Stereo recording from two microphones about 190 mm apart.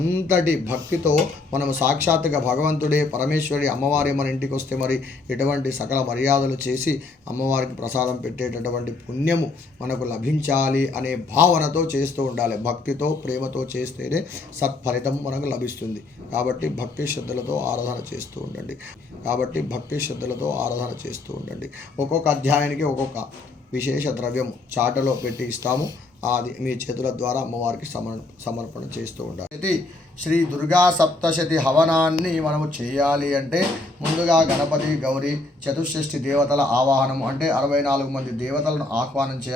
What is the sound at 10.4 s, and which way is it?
Speech, 10° right (ahead or behind).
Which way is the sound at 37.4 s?
Centre (ahead or behind).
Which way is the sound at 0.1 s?
10° right (ahead or behind).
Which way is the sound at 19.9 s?
10° right (ahead or behind).